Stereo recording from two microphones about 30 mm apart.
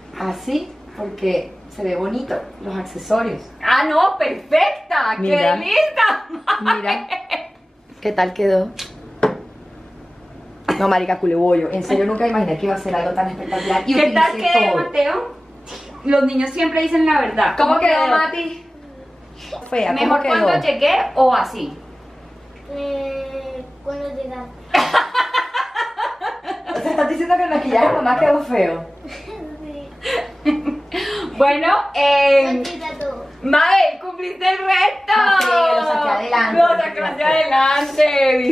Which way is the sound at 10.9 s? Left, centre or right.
Centre.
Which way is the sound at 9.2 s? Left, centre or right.
Left.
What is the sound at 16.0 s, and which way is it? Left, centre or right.
A woman's voice, right.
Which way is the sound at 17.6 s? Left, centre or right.
Centre.